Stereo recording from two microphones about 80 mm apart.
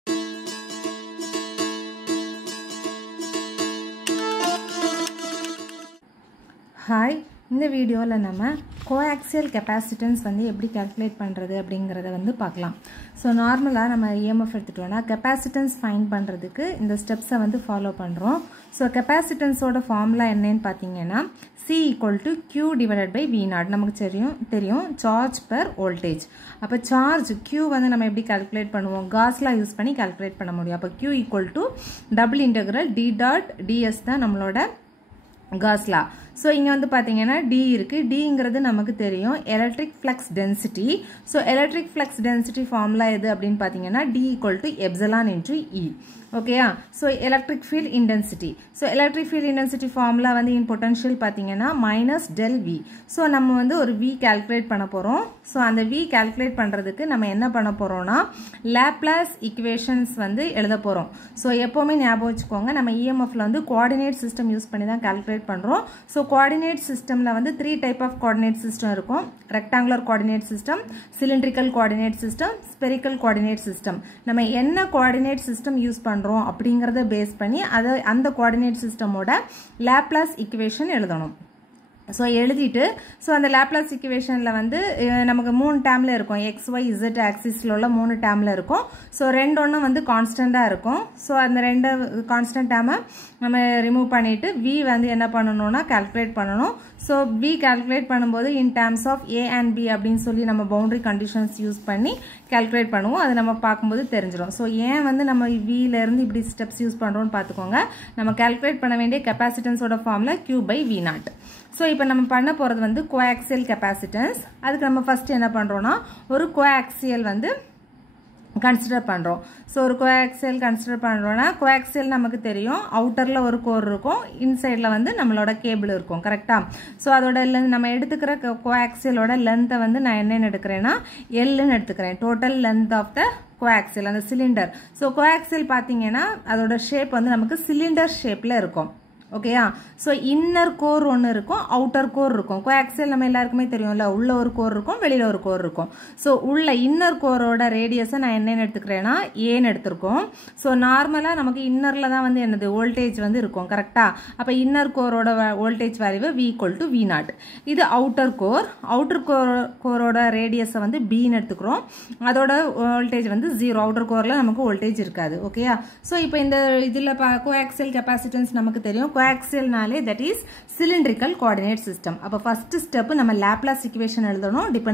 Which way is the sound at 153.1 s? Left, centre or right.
Left.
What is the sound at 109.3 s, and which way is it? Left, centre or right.
A woman's voice, centre.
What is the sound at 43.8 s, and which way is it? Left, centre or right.
A woman's voice, left.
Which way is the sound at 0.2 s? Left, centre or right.
Centre.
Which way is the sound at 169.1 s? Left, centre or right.
Left.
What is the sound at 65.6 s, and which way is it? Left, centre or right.
A woman's voice, left.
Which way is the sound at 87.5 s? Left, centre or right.
Left.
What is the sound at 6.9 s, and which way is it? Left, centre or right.
A woman's voice, left.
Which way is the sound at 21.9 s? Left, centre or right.
Left.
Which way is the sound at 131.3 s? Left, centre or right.
Left.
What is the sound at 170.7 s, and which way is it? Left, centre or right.
A woman's voice, left.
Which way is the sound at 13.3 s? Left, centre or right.
Left.